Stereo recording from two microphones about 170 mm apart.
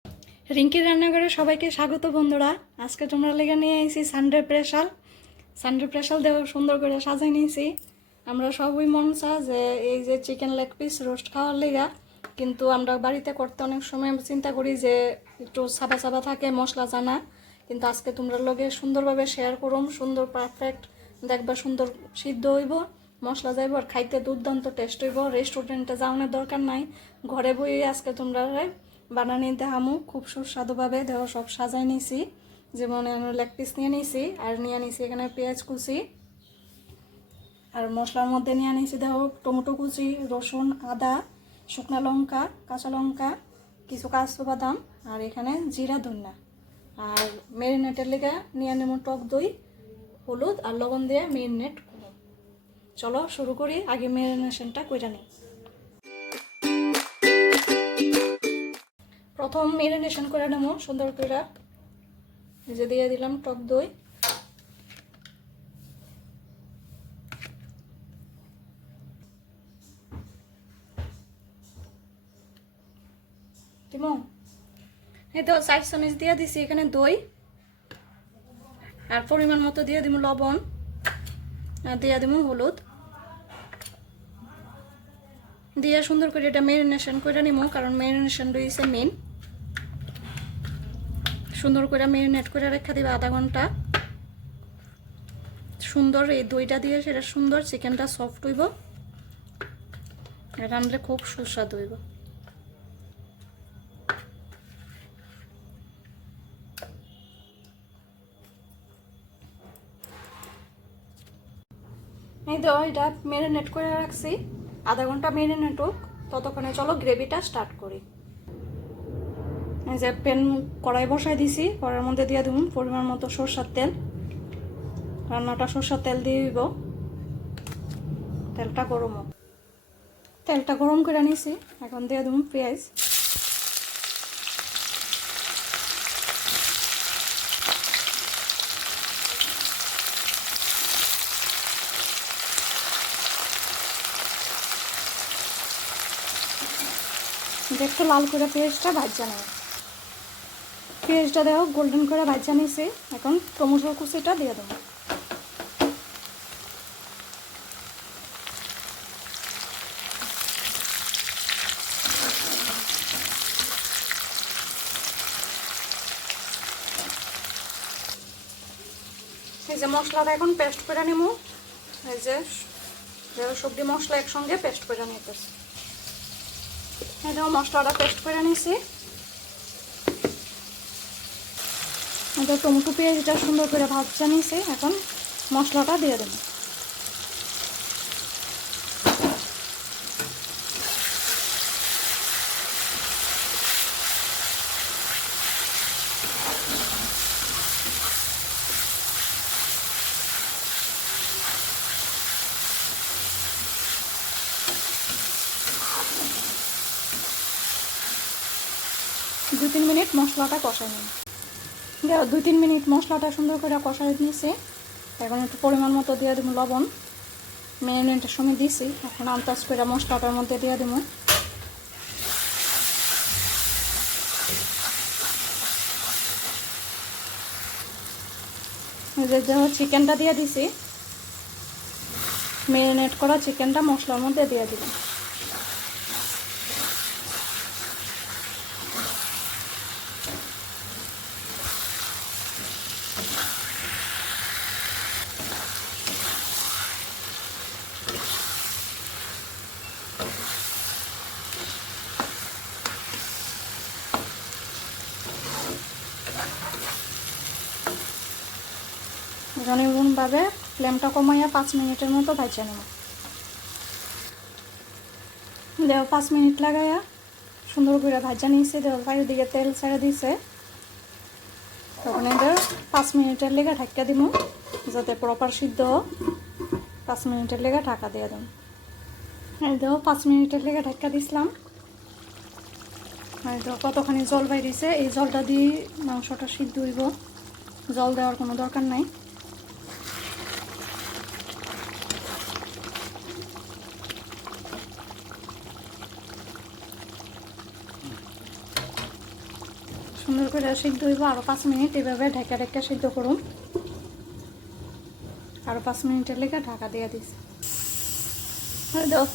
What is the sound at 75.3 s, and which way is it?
A woman's voice, 70° right (ahead or behind).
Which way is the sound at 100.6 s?
90° right.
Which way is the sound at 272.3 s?
20° left (ahead or behind).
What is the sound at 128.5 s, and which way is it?
A woman's voice, 10° left (ahead or behind).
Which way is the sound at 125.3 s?
10° left (ahead or behind).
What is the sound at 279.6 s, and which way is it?
Frying, 15° left (ahead or behind).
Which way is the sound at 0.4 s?
50° left (ahead or behind).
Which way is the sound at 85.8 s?
80° right.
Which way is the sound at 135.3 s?
Centre (ahead or behind).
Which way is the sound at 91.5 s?
85° right.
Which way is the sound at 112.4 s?
10° left (ahead or behind).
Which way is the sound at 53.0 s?
35° left (ahead or behind).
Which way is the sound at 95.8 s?
85° right.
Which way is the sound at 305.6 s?
10° left (ahead or behind).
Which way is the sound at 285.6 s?
10° left (ahead or behind).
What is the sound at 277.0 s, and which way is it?
Cutlery, 20° left (ahead or behind).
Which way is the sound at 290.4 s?
10° right (ahead or behind).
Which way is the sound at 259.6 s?
20° left (ahead or behind).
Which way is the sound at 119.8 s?
10° left (ahead or behind).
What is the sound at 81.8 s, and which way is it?
A woman's voice, 80° right.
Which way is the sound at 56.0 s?
5° left (ahead or behind).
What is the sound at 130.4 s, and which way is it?
A woman's voice, 15° left (ahead or behind).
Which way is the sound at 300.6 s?
10° left (ahead or behind).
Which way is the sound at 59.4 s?
25° left (ahead or behind).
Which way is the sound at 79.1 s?
75° right (ahead or behind).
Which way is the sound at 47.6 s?
25° left (ahead or behind).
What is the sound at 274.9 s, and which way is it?
Frying, 20° left (ahead or behind).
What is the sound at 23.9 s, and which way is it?
A woman's voice, 30° left (ahead or behind).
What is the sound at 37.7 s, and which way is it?
A woman's voice, 35° left (ahead or behind).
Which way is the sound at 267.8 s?
15° left (ahead or behind).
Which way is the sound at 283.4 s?
10° left (ahead or behind).